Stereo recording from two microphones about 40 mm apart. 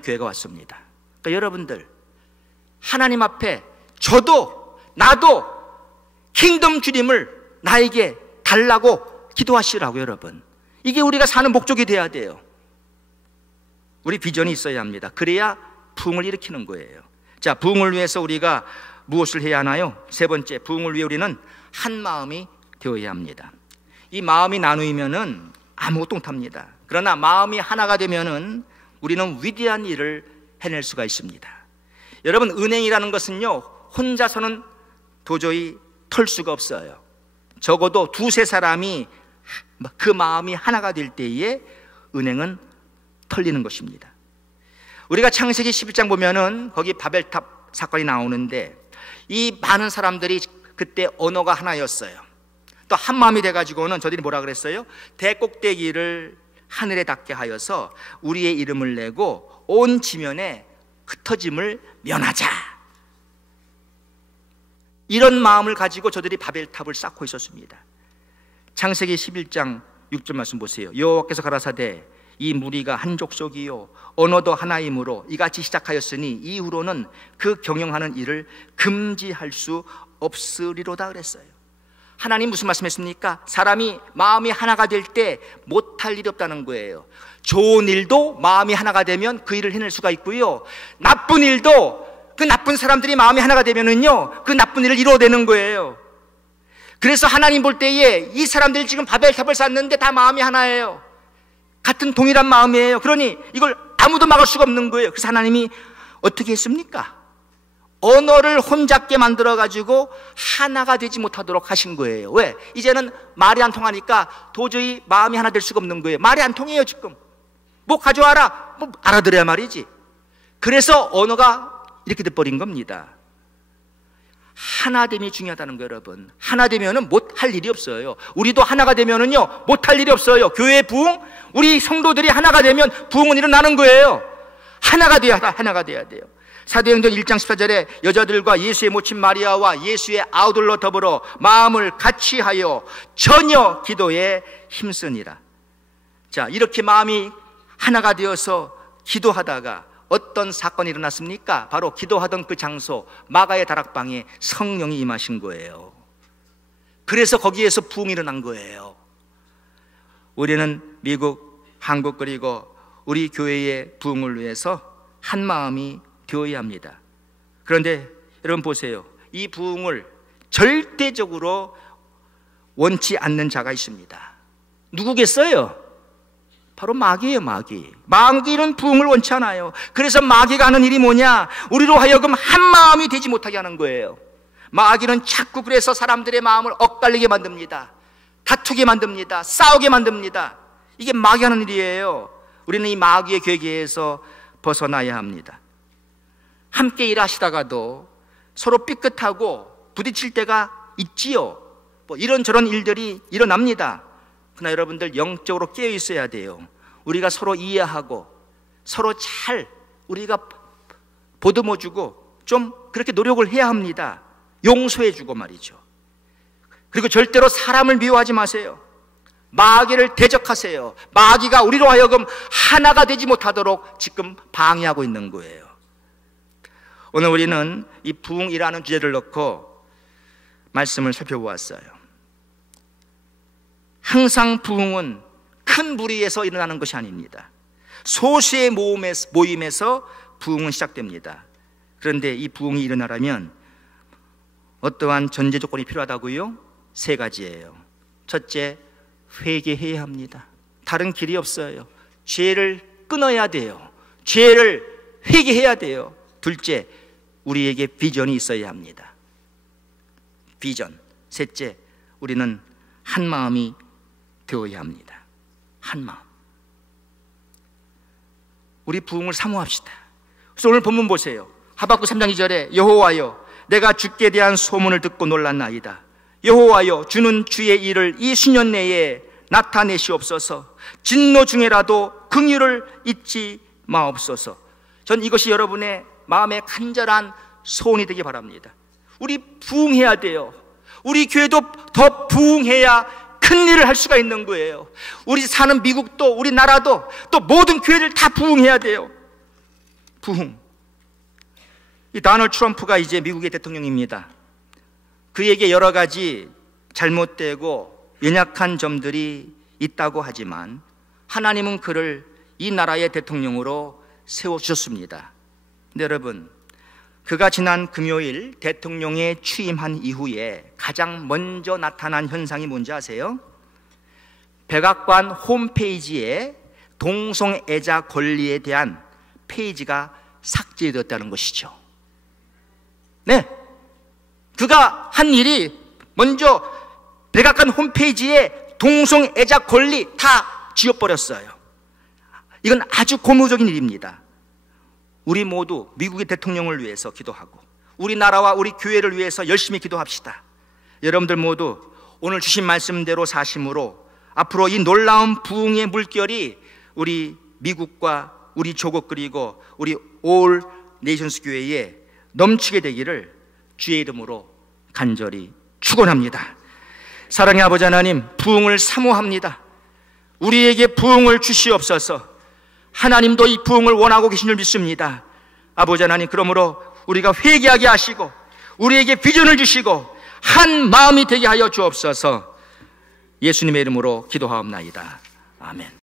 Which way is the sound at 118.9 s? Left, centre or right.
Centre.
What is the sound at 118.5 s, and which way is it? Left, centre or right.
A man's voice, left.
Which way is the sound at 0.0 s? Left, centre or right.
Left.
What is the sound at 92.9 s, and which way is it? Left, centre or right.
Speech, left.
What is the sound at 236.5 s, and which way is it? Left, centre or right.
A man's voice, left.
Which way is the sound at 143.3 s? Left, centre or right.
Left.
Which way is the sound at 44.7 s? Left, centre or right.
Left.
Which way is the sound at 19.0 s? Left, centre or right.
Centre.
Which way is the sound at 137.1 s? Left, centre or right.
Centre.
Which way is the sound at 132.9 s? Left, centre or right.
Left.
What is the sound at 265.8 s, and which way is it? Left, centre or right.
Speech, left.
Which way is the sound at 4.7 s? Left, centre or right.
Centre.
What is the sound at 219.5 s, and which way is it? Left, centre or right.
A man's voice, left.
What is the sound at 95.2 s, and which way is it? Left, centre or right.
Speech, left.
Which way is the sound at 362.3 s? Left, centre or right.
Left.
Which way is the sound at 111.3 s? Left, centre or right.
Left.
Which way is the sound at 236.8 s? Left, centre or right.
Centre.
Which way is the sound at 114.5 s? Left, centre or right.
Left.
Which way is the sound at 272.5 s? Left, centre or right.
Left.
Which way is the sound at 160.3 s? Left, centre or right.
Centre.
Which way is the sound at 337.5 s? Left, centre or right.
Left.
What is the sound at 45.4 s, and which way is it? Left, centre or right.
A man's voice, left.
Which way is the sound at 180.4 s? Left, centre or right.
Centre.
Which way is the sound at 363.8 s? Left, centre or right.
Left.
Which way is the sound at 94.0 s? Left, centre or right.
Left.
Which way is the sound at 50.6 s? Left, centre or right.
Left.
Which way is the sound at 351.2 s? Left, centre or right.
Left.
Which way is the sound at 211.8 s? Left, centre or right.
Centre.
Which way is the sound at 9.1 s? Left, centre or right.
Left.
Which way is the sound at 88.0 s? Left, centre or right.
Left.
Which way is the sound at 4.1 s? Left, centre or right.
Centre.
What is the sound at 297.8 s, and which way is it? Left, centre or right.
A man's voice, left.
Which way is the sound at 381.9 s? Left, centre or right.
Centre.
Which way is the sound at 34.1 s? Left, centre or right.
Left.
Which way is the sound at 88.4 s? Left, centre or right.
Centre.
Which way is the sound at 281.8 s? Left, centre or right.
Centre.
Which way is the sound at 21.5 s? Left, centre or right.
Centre.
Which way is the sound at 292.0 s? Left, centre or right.
Left.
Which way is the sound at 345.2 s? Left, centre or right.
Centre.